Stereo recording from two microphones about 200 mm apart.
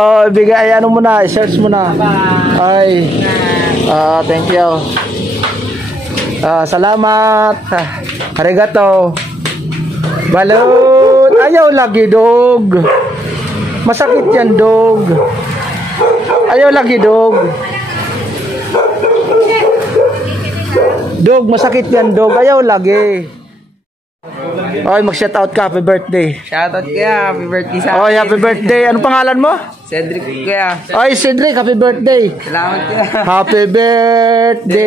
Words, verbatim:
Oh, bigay ano mo na, search mo na. Ay. Ah, uh, thank you. Ah, uh, salamat. Arigato. Balot. Ayaw lagi, dog. Masakit yan, dog. Ayaw lagi, dog. Dog, masakit yan, dog. Ayaw lagi. Oy, mag-shout out ka, happy birthday. Shout out kaya, happy birthday sa akin. Oy, happy birthday. Ano pangalan mo? Cedric kaya. Oy, Cedric, happy birthday. Salamat kaya. Happy birthday.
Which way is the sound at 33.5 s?
20° right (ahead or behind).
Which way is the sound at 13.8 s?
10° right (ahead or behind).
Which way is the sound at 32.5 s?
10° left (ahead or behind).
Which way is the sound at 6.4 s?
10° right (ahead or behind).